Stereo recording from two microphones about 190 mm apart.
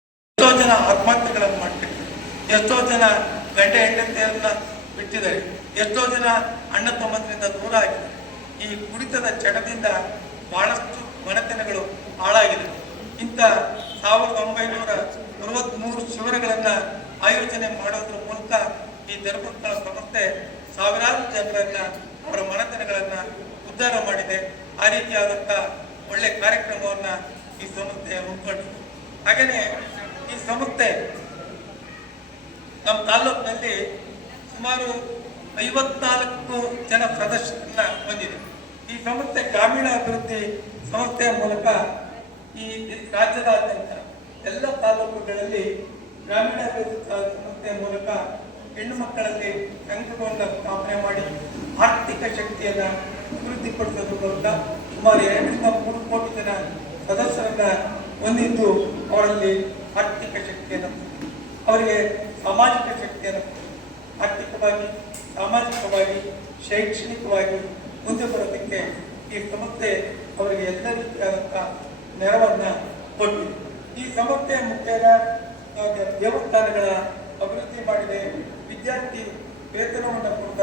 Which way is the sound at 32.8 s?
45° right (ahead or behind).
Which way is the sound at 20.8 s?
45° right (ahead or behind).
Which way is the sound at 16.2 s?
45° right (ahead or behind).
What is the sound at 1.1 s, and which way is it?
A man's voice, 45° right (ahead or behind).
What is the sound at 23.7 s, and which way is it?
A man's voice, 45° right (ahead or behind).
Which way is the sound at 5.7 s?
40° right (ahead or behind).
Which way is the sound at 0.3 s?
45° right (ahead or behind).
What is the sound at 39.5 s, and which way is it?
A man's voice, 40° right (ahead or behind).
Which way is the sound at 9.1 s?
45° right (ahead or behind).